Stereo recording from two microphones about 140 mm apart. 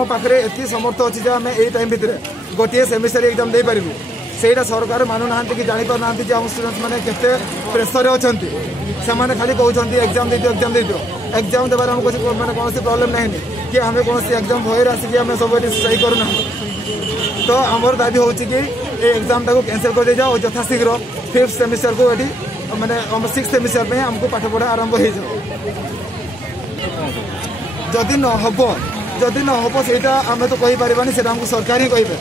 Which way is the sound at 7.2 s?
20° left (ahead or behind).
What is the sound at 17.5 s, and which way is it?
Speech, 20° left (ahead or behind).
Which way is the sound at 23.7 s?
20° left (ahead or behind).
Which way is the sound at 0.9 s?
20° left (ahead or behind).